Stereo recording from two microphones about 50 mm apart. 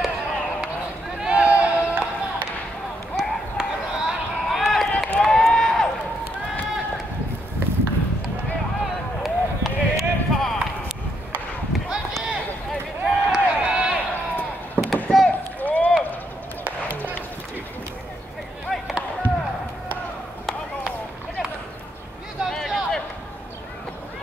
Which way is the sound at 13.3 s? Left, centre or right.
Centre.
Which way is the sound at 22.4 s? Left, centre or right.
Centre.